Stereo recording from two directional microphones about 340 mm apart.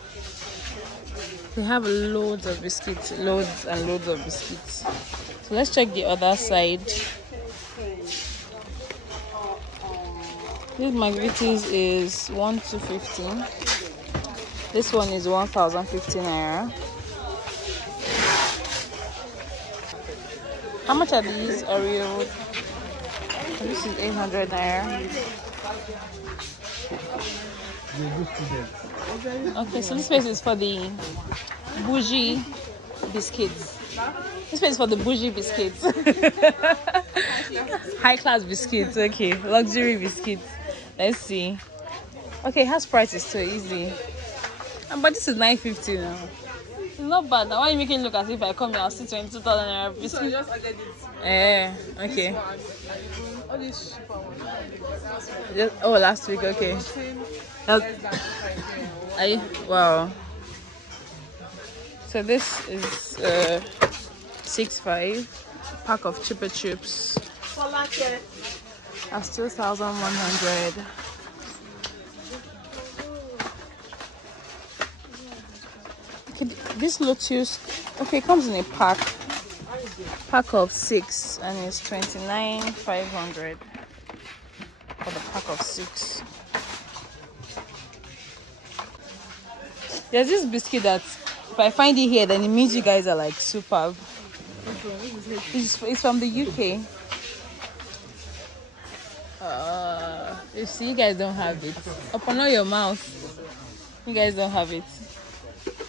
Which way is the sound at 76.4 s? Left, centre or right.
Centre.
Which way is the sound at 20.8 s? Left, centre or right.
Centre.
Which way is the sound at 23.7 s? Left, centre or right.
Centre.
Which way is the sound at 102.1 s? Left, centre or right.
Centre.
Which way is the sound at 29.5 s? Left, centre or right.
Centre.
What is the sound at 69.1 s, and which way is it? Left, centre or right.
Speech, centre.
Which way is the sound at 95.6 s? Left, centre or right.
Centre.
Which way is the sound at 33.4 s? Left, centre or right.
Centre.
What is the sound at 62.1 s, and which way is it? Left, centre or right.
Speech, centre.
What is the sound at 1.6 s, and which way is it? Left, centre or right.
Speech, centre.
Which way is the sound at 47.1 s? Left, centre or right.
Centre.